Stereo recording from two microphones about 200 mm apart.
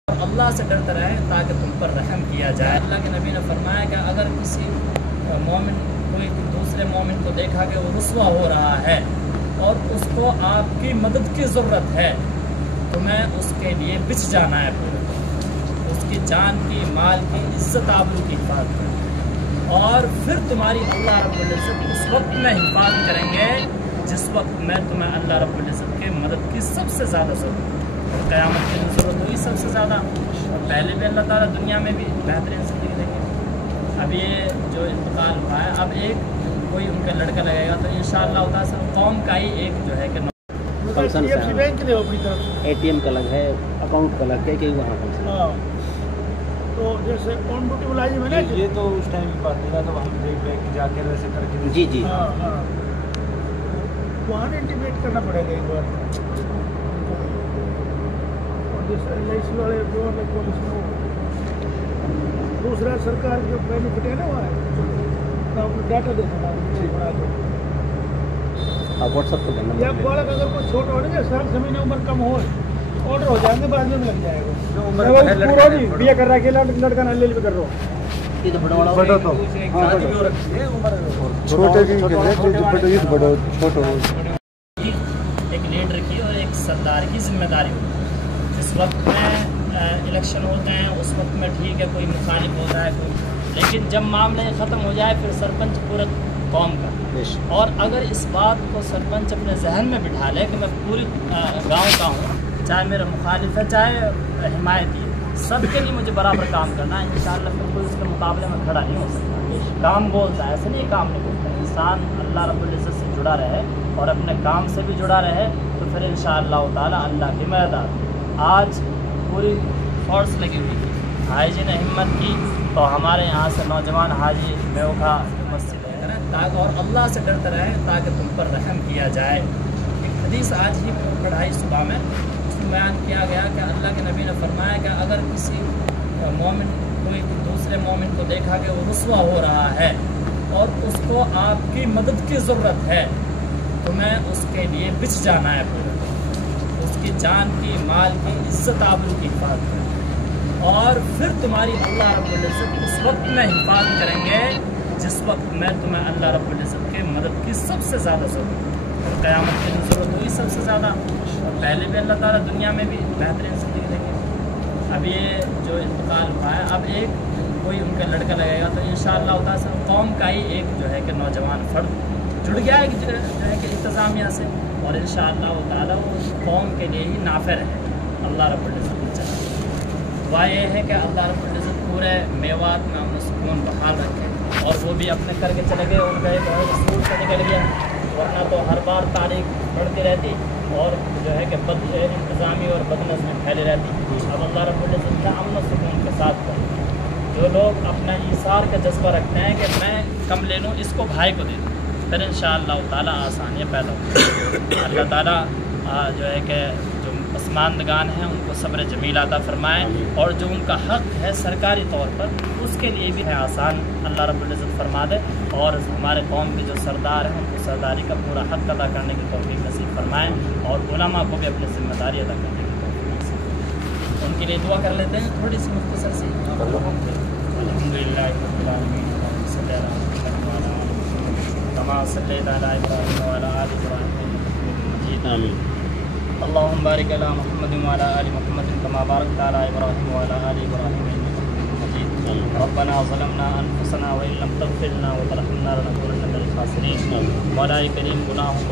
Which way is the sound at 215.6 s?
10° left (ahead or behind).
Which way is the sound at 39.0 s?
60° right (ahead or behind).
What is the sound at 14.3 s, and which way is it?
Speech, 50° right (ahead or behind).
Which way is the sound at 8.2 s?
55° right (ahead or behind).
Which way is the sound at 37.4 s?
60° right (ahead or behind).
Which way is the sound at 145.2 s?
50° right (ahead or behind).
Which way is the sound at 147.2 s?
55° right (ahead or behind).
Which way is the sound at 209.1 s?
Centre (ahead or behind).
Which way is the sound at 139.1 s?
55° right (ahead or behind).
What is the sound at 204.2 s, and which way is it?
Cough, 70° right (ahead or behind).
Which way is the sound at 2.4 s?
55° right (ahead or behind).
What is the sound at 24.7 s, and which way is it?
Speech, 50° right (ahead or behind).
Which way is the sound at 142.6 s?
55° right (ahead or behind).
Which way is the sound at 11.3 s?
55° right (ahead or behind).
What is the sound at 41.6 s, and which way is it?
Speech, 5° right (ahead or behind).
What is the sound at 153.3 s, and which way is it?
Speech, 50° right (ahead or behind).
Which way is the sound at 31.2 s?
50° right (ahead or behind).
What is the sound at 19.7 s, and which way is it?
Speech, 55° right (ahead or behind).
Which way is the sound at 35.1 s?
60° right (ahead or behind).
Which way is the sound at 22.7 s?
50° right (ahead or behind).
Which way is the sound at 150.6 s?
55° right (ahead or behind).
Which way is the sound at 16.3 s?
55° right (ahead or behind).